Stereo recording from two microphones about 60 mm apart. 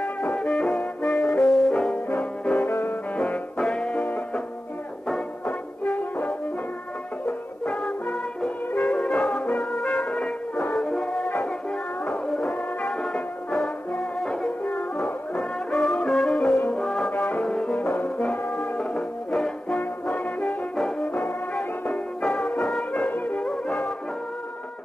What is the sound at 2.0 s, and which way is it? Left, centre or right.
Brass instrument, left.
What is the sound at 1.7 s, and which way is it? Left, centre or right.
Brass instrument, centre.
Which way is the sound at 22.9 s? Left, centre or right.
Left.